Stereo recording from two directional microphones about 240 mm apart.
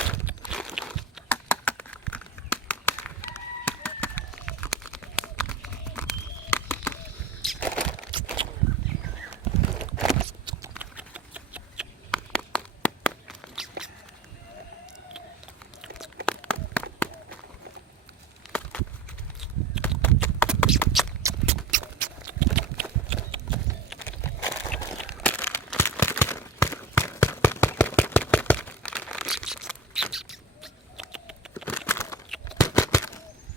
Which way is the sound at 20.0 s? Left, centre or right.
Centre.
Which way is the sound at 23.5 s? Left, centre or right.
Centre.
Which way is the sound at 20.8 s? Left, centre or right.
Centre.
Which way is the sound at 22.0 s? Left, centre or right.
Right.